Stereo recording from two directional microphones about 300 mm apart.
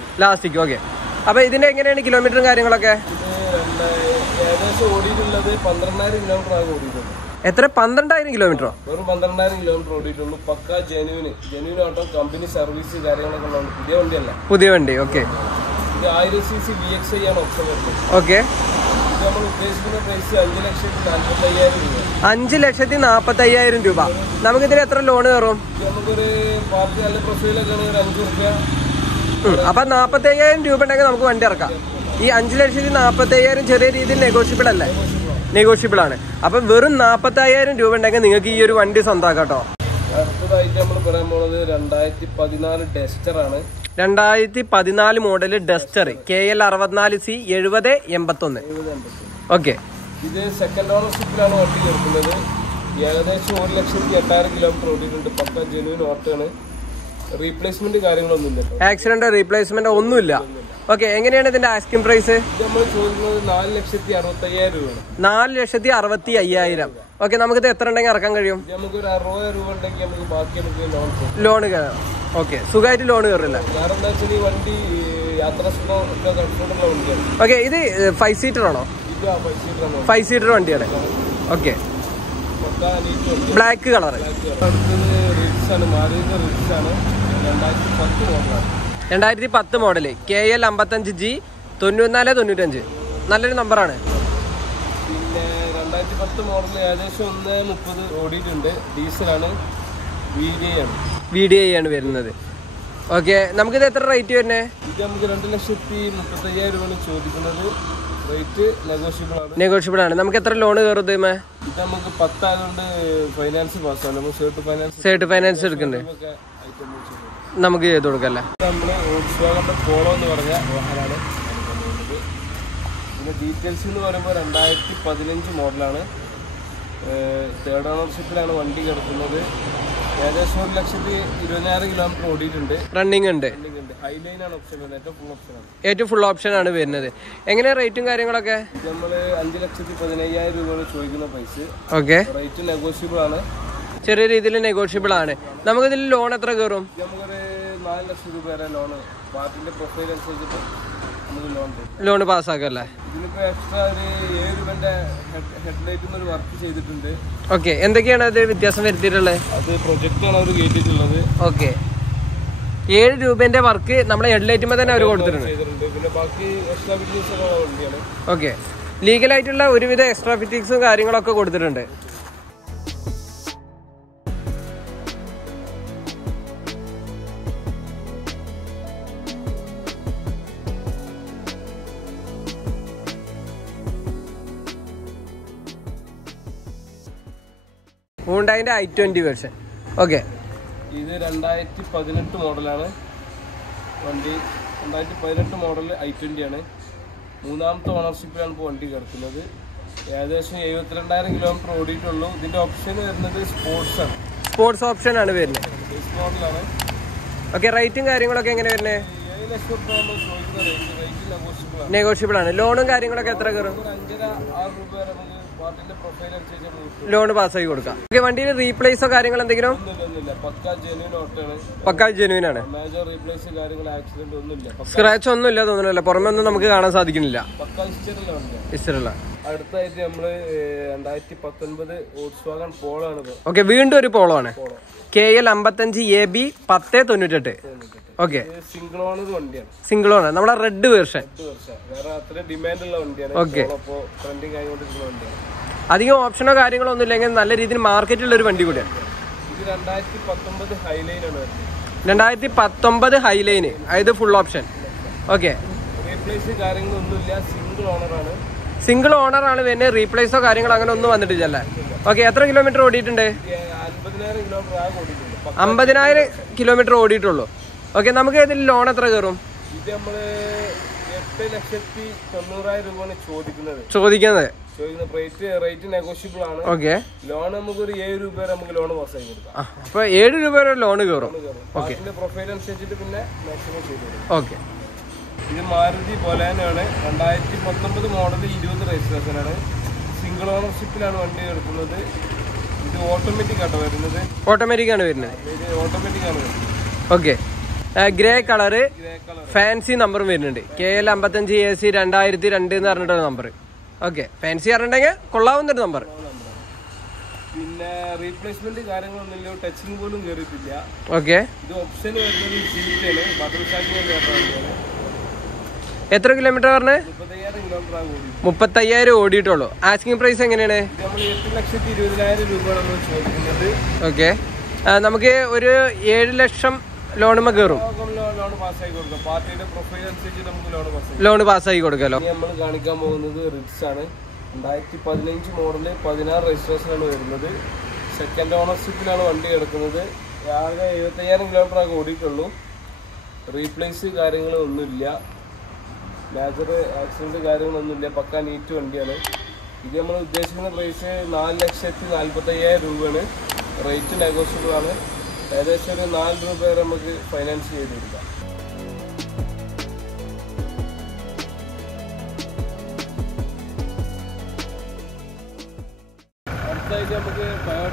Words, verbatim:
ലാസ്റ്റിക്ക്. Okay. അപ്പോൾ ഇതിൻ്റെ എങ്ങനെയാണ് കിലോമീറ്ററും കാര്യങ്ങളൊക്കെ? എത്ര? പന്ത്രണ്ടായിരം കിലോമീറ്ററോ? വെറും പന്ത്രണ്ടായിരം കിലോമീറ്റർ ഓടിയിട്ടുള്ളൂ. പക്കാ ജെന്യൂന് ജെന്യൂൻ ഓട്ടോ, കമ്പനി സർവീസ് കാര്യങ്ങളൊക്കെ ഉണ്ട്. പുതിയ വണ്ടിയല്ല. പുതിയ വണ്ടി. ഓക്കെ. ഇത് ആയിരം C C V X I ആണ് ഓപ്ഷൻ വരുന്നത്. ഓക്കെ. ഇത് നമ്മൾ ഉദ്ദേശിക്കുന്ന പ്രൈസ് അഞ്ച് ലക്ഷത്തി നാൽപ്പത്തി അയ്യായിരം രൂപ. അഞ്ച് ലക്ഷത്തി നാൽപ്പത്തി അയ്യായിരം രൂപ. നമുക്കിതിന് എത്ര ലോൺ കയറും? നമുക്കൊരു പാർട്ടി നല്ല പ്രൊഫൈലൊക്കെ ആണെങ്കിൽ ഒരു അഞ്ച് റുപ്യ. അപ്പൊ നാൽപ്പത്തി അയ്യായിരം രൂപ ഉണ്ടെങ്കിൽ നമുക്ക് വണ്ടി ഇറക്കാം. ഈ അഞ്ച് ലക്ഷത്തി നാൽപ്പത്തി അയ്യായിരം ചെറിയ രീതിയിൽ നെഗോഷ്യബിൾ അല്ലേ? നെഗോഷ്യബിൾ ആണ്. അപ്പൊ വെറും നാൽപ്പത്തി അയ്യായിരം രൂപ ഉണ്ടെങ്കിൽ നിങ്ങൾക്ക് ഈ ഒരു വണ്ടി സ്വന്തമാക്കാം കേട്ടോ. അടുത്തതായിട്ട് നമ്മൾ പറയാൻ പോകുന്നത് രണ്ടായിരത്തി പതിനാല് ഡസ്റ്റർ ആണ്. രണ്ടായിരത്തി പതിനാല് മോഡല് ഡസ്റ്റർ കെ എൽ അറുപത്തിനാല് സി എഴുപത് എൺപത്തി ഒന്ന്. ഓക്കെ. ഇത് സെക്കൻഡ് ഓണർഷിപ്പിലാണ് വണ്ടി കൊടുക്കുന്നത്. ഏകദേശം ഒരു ലക്ഷത്തി എട്ടായിരം കിലോമീറ്റർ ഓടിയിട്ടുണ്ട്. പക്ക ജെന്യൂൻ ഓട്ടോയാണ്. റീപ്ലേസ്മെന്റ് കാര്യങ്ങളൊന്നുമില്ല. ആക്സിഡന്റ് റീപ്ലേസ്മെന്റ് ഒന്നുമില്ല. ഓക്കെ. എങ്ങനെയാണ് ഇതിന്റെ ആസ്കിംഗ് പ്രൈസ്? നമ്മൾ ചോദിക്കുന്നത് നാല് ലക്ഷത്തി അറുപത്തി അയ്യായിരം രൂപയാണ്. നാല് ലക്ഷത്തി അറുപത്തി അയ്യായിരം. ഓക്കെ. നമുക്കിത് എത്ര ഉണ്ടെങ്കിൽ ഇറക്കാൻ കഴിയും? നമുക്ക് ഒരു അറുപത് രൂപ ഉണ്ടെങ്കിൽ നമുക്ക് ബാക്കി നമുക്ക് ലോൺ ലോൺ കയറാം. ഓക്കെ. സുഖമായിട്ട് ലോൺ കയറില്ല. കാരണം എന്താ വെച്ചാൽ ഈ വണ്ടി യാത്ര സുഖമുള്ള വണ്ടിയാണ്. ഓക്കെ. ഇത് ഫൈവ് സീറ്റർ ആണോ? ഫൈവ് സീറ്റർ വണ്ടിയാണ്. ഓക്കെ. Black colour. അടുത്തത് റിറ്റ്സ് ആണ്. മാരുതിയുടെ റിറ്റ്സ് ആണ്. രണ്ടായിരത്തി പത്ത് മോഡലാണ്. രണ്ടായിരത്തി പത്ത് മോഡല് കെ എൽ അമ്പത്തഞ്ച് ജി തൊണ്ണൂറ്റിനാല് തൊണ്ണൂറ്റഞ്ച്. നല്ലൊരു നമ്പറാണ്. പിന്നെ രണ്ടായിരത്തി പത്ത് മോഡൽ ഏകദേശം ഒന്ന് മുപ്പത് ഓടിയിട്ടുണ്ട്. ഡീസലാണ്. വി ഡി ഐ ആണ്. വി ഡി ഐ ആണ് വരുന്നത്. ഓക്കെ. നമുക്കിത് എത്ര റേറ്റ് വരുന്നത്? ഇത് നമുക്ക് രണ്ട് ലക്ഷത്തി മുപ്പത്തി അയ്യായിരം രൂപയാണ് ചോദിക്കുന്നത്. റേറ്റ് നെഗോഷ്യബിൾ ആണ്. നെഗോഷ്യബിൾ ആണ്. നമുക്ക് എത്ര ലോൺ കയറും? ഇത് നമുക്ക് പത്തായതുകൊണ്ട് ഫൈനാൻസ് പാസ്സാണ്. നമ്മൾ സേർട്ട് ഫൈനാൻസ് സേർട്ട് ഫൈനാൻസ് എടുക്കുന്നുണ്ട്. നമുക്ക് ചെയ്ത് കൊടുക്കല്ലേ. നമ്മള് വോൾക്സ്വാഗന്റെ പോളോ എന്ന് പറഞ്ഞ വാഹനമാണ്. പിന്നെ ഡീറ്റെയിൽസ് എന്ന് പറയുമ്പോൾ രണ്ടായിരത്തി പതിനഞ്ച് മോഡലാണ്. തേർഡ് ഓണർഷിപ്പിലാണ് വണ്ടി കിടക്കുന്നത്. ഏകദേശം ഒരു ലക്ഷത്തി ഇരുപതിനായിരം കിലോമീറ്റർ ഓടിയിട്ടുണ്ട്. റണ്ണിങ് ഉണ്ട്. ഹൈലൈൻ ആണ് ഓപ്ഷൻ വരുന്നത്. ഏറ്റവും ഫുൾ ഓപ്ഷൻ ആണ്. ഏറ്റവും ഫുൾ ഓപ്ഷൻ ആണ് വരുന്നത്. എങ്ങനെയാ റേറ്റും കാര്യങ്ങളൊക്കെ? നമ്മള് അഞ്ച് ലക്ഷത്തി പതിനയ്യായിരം രൂപയാണ് ചോദിക്കുന്ന പ്രൈസ്. ഓക്കെ. റേറ്റ് നെഗോഷ്യബിൾ ആണ്. ചെറിയ രീതിയിൽ നെഗോഷ്യബിൾ ആണ്. നമുക്കിതിൽ ലോൺ എത്ര കയറും? നമുക്കൊരു നാല് ലക്ഷം രൂപ വരെ ലോൺ പാർട്ടിന്റെ പ്രൊഫൈൽ അനുസരിച്ചിട്ട് നമുക്ക് ലോൺ ലോൺ പാസ്സാക്കല്ലേ. ഇതിനിപ്പോ എക്സ്ട്രാ ഒരു ഏഴ് രൂപന്റെ ഹെഡ്ലൈറ്റിൽ ഒരു വർക്ക് ചെയ്തിട്ടുണ്ട്. ഓക്കെ. എന്തൊക്കെയാണ് അത് വ്യത്യാസം വരുത്തിയിട്ടുള്ളത്? അത് പ്രൊജക്റ്റ് ആണ് അവർ കേട്ടിട്ടുള്ളത്. ഓക്കെ. ഏഴ് രൂപന്റെ വർക്ക് നമ്മുടെ ഹെഡ്ലൈറ്റുമ്പോൾ തന്നെ അവർ കൊടുത്തിട്ടുണ്ട്. പിന്നെ ബാക്കി എക്സ്ട്രാ ഫിറ്റിംഗ്സ് ഒക്കെ വണ്ടിയാണ്. ഓക്കെ. ലീഗലായിട്ടുള്ള ഒരുവിധ എക്സ്ട്രാ ഫിറ്റിംഗ്സും കാര്യങ്ങളൊക്കെ കൊടുത്തിട്ടുണ്ട്. ഹ്യുണ്ടായിന്റെ ഐ ട്വന്റി വെർഷൻ. ഓക്കെ, ഇത് രണ്ടായിരത്തി പതിനെട്ട് മോഡലാണ് വണ്ടി. രണ്ടായിരത്തി പതിനെട്ട് മോഡൽ ഐ ട്വന്റി ആണ്. മൂന്നാമത്തെ ഓണർഷിപ്പിലാണ് ഇപ്പോൾ വണ്ടി കിടക്കുന്നത്. ഏകദേശം എഴുപത്തിരണ്ടായിരം കിലോമീറ്റർ ഓടിയിട്ടുള്ളൂ. ഇതിന്റെ ഓപ്ഷൻ വരുന്നത് സ്പോർട്സ് ആണ്. സ്പോർട്സ് ഓപ്ഷൻ ആണ് വരുന്നത്. ബേസ് മോഡലാണ്. ഓക്കെ, റേറ്റും കാര്യങ്ങളൊക്കെ എങ്ങനെ വരുന്നത്? ഏഴ് ലക്ഷം രൂപ നമ്മൾ ചോദിക്കുന്ന റേറ്റ്. റേറ്റ് നെഗോഷ്യബിൾ ആണ്. നെഗോഷ്യബിൾ ആണ്. ലോണും കാര്യങ്ങളൊക്കെ എത്ര കയറും? അഞ്ചര ആറ് രൂപ വരെ നമുക്ക് പാർട്ടിന്റെ പ്രൊഫൈൽ അനുസരിച്ച് ലോൺ പാസ്സാക്കി കൊടുക്കാം. ഓക്കെ, വണ്ടിയിൽ റീപ്ലേസോ കാര്യങ്ങൾ എന്തെങ്കിലും? പക്കാ ജെന്യൂൻ ആണ്. മേജർ റീപ്ലേസ് കാര്യങ്ങൾ ആക്സിഡന്റ് ഒന്നുമില്ല. സ്ക്രാച്ച് ഒന്നുമില്ല തോന്നുന്നില്ല. പുറമെ ഒന്നും നമുക്ക് കാണാൻ സാധിക്കുന്നില്ല. ഇഷ്ടമല്ല. അടുത്തായിട്ട് നമ്മള് രണ്ടായിരത്തി പത്തൊൻപത് വോൾക്സ്വാഗൺ പോളോ ആണ്. ഓക്കെ, വീണ്ടും ഒരു പോളോ ആണ്. കെ എൽ അമ്പത്തഞ്ച് എ ബി പത്ത് തൊണ്ണൂറ്റെട്ട്. ഓക്കെ, സിംഗിൾ ഓണർ വണ്ടിയാണ്. സിംഗിൾ ഓണർ, നമ്മുടെ റെഡ് വേർഷൻ. വേറെ അത്ര ഡിമാൻഡ് ഉള്ള വണ്ടിയാണ്. ഓക്കെ, ട്രെൻഡിങ് ആയിക്കൊണ്ടിരിക്കുന്ന വണ്ടിയാണ്. അധികം ഓപ്ഷനോ കാര്യങ്ങളോ ഒന്നും ഇല്ലെങ്കിൽ നല്ല രീതിയിൽ മാർക്കറ്റിലുള്ള ഒരു വണ്ടി കൂടിയാണ്. ഇത് രണ്ടായിരത്തി പത്തൊമ്പത് ഹൈലൈൻ ആണ്. രണ്ടായിരത്തി പത്തൊമ്പത് ഹൈലൈന്, അതായത് ഫുൾ ഓപ്ഷൻ. ഓക്കെ, റീപ്ലേസ് കാര്യങ്ങളൊന്നുമില്ല. സിംഗിൾ ഓണർ ആണ്. സിംഗിൾ ഓണർ ആണ് വരുന്നത്. റീപ്ലേസോ കാര്യങ്ങളോ അങ്ങനെ ഒന്നും വന്നിട്ടില്ല. ഓക്കെ, എത്ര കിലോമീറ്റർ ഓടിയിട്ടുണ്ട്? അമ്പതിനായിരം കിലോമീറ്റർ ഓടിയിട്ടുള്ളൂ. ഓക്കെ, നമുക്ക് ഇതിൽ ലോൺ എത്ര കയറും? ഇത് നമ്മള് എട്ട് ലക്ഷത്തി തൊണ്ണൂറായിരം രൂപയാണ് ചോദിക്കുന്നത്. ചോദിക്കുന്നത് റേറ്റ് നെഗോഷ്യബിൾ ആണ്. ഓക്കെ, ലോൺ നമുക്ക് ഒരു ഏഴ് രൂപ വരെ നമുക്ക് ലോൺ പാസ്സാക്കി കൊടുക്കാം. അപ്പൊ ഏഴ് രൂപ വരെ ലോൺ കയറും. ഓക്കെ, പ്രൊഫൈൽ അനുസരിച്ചിട്ട് പിന്നെ മാക്സിമം ചെയ്തു. ഓക്കെ, ഇത് മാരുതി ബൊലേനോയാണ്. രണ്ടായിരത്തി പത്തൊമ്പത് മോഡൽ ഇരുപത് രജിസ്ട്രേഷൻ ആണ്. സിംഗിൾ ഓണർഷിപ്പിലാണ് വണ്ടി എടുക്കുന്നത്. ഇത് ഓട്ടോമാറ്റിക് ആട്ടോ വരുന്നത്. ഓട്ടോമാറ്റിക് ആണ് വരുന്നത്. ഓട്ടോമാറ്റിക് ആണ് വരുന്നത്. ഓക്കെ, ഗ്രേ കളറ്, ഫാൻസി നമ്പറും വരുന്നുണ്ട്. കെ എൽ അമ്പത്തഞ്ച് എ സി രണ്ടായിരത്തി രണ്ട് എന്ന് പറഞ്ഞിട്ടൊരു നമ്പർ. ഓക്കെ, ഫാൻസി പറഞ്ഞിട്ടുണ്ടെങ്കിൽ കൊള്ളാവുന്നൊരു നമ്പർ. പിന്നെ റീപ്ലേസ്മെന്റ് കാര്യങ്ങളൊന്നുമില്ല. ടച്ചിങ് പോലും കയറിയിട്ടില്ല. ഓക്കെ, ഇത് ഓപ്ഷൻ വരുന്നത് സീറ്റാണ്. Button starting. എത്ര കിലോമീറ്റർ പറഞ്ഞേ? മുപ്പത്തയ്യായിരം ഓടിയിട്ടുള്ളൂ. ആസ്കിംഗ് പ്രൈസ് എങ്ങനെയാണ്? എട്ട് ലക്ഷത്തി ഇരുപതിനായിരം രൂപ നമ്മൾ ചോദിക്കുന്നത്. ഓക്കെ, നമുക്ക് ഒരു ഏഴ് ലക്ഷം ലോണുമ്മ കയറും. ലോൺ പാസ്സാക്കി കൊടുക്കാലോ. നമ്മൾ കാണിക്കാൻ പോകുന്നത് റിറ്റ്സ് ആണ്. രണ്ടായിരത്തി പതിനഞ്ച് മോഡല് പതിനാറ് രജിസ്ട്രേഷനാണ് വരുന്നത്. സെക്കൻഡ് ഓണർഷിപ്പിലാണ് വണ്ടി കിടക്കുന്നത്. ആകെ എഴുപത്തയ്യായിരം കിലോമീറ്റർ ആകെ ഓടിയിട്ടുള്ളൂ. റീപ്ലേസ് കാര്യങ്ങളൊന്നുമില്ല. മേജർ ആക്സിഡന്റ് കാര്യങ്ങളൊന്നുമില്ല. പക്കാ നീറ്റ് വണ്ടിയാണ്. ഇത് നമ്മൾ ഉദ്ദേശിക്കുന്ന പ്രൈസ് നാല് ലക്ഷത്തി നാൽപ്പത്തി അയ്യായിരം രൂപയാണ്. റേറ്റ് നെഗോഷ്യബിൾ ആണ്. ഏകദേശം ഒരു നാല് രൂപ വരെ നമുക്ക് ഫൈനാൻസ് ചെയ്ത് കൊടുക്കാം. അടുത്തായിട്ട് നമുക്ക്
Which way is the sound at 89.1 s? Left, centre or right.
Centre.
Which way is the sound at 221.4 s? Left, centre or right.
Centre.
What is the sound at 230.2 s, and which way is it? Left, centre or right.
A man's voice, centre.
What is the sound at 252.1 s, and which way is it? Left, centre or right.
A man's voice, centre.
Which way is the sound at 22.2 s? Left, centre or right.
Centre.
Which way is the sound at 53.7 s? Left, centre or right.
Right.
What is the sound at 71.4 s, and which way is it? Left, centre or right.
Speech, centre.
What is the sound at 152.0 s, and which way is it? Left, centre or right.
Speech, centre.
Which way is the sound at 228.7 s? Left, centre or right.
Centre.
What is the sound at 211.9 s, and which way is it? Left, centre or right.
A man's voice, centre.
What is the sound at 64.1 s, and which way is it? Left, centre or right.
A man's voice, centre.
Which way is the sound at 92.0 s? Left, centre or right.
Centre.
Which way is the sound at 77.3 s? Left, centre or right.
Centre.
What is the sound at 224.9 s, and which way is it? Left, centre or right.
A man's voice, centre.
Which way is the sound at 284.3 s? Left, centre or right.
Centre.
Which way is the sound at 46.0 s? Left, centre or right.
Centre.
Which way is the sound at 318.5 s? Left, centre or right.
Centre.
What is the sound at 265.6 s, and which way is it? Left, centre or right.
A man's voice, centre.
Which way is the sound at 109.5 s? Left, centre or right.
Centre.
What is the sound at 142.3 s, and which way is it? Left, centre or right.
Speech, centre.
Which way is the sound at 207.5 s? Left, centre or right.
Centre.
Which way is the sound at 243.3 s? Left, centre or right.
Centre.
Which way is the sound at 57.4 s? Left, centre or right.
Centre.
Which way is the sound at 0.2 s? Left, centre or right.
Centre.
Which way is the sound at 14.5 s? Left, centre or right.
Centre.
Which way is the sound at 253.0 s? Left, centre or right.
Centre.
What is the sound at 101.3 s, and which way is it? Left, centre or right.
A man's voice, centre.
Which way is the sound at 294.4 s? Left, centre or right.
Centre.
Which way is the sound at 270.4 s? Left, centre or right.
Left.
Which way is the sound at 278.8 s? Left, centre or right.
Centre.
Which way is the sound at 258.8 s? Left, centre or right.
Centre.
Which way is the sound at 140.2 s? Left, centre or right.
Centre.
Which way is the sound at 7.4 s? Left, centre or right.
Centre.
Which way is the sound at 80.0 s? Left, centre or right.
Centre.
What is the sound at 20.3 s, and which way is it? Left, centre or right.
A man's voice, centre.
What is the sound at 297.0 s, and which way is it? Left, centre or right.
Speech, centre.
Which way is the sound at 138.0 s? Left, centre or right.
Centre.